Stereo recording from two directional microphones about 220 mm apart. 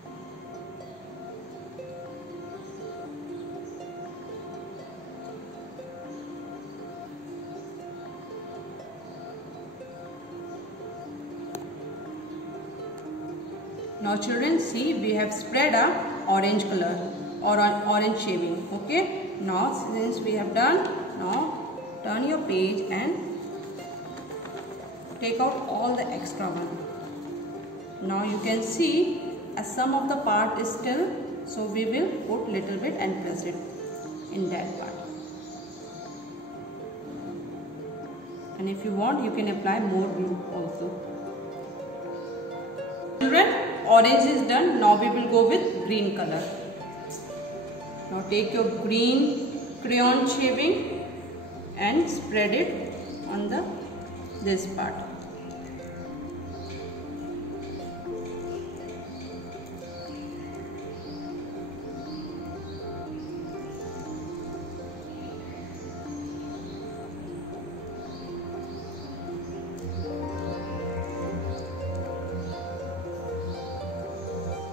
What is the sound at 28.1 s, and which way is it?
A woman's voice, 45° left (ahead or behind).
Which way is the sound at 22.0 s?
50° left (ahead or behind).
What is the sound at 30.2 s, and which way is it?
A woman's voice, 40° left (ahead or behind).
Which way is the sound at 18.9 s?
45° left (ahead or behind).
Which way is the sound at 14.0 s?
50° left (ahead or behind).